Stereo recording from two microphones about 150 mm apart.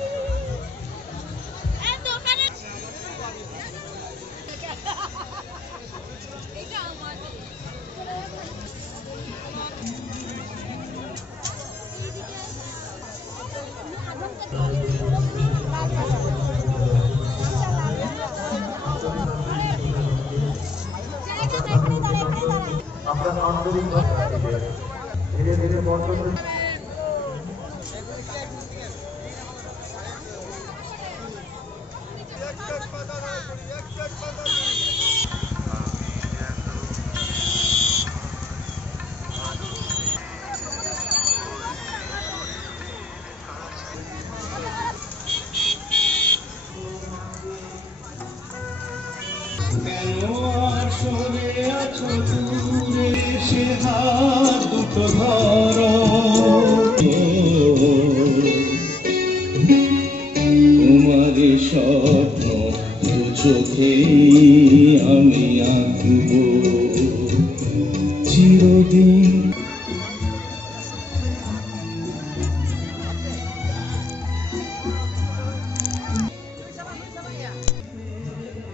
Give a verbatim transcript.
আমরা আন্তরিকভাবে ধীরে ধীরে বর্তমান তোমার স্বপ্ন দু চোখে আমি আঁকব চিরদিন।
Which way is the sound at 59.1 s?
80° right.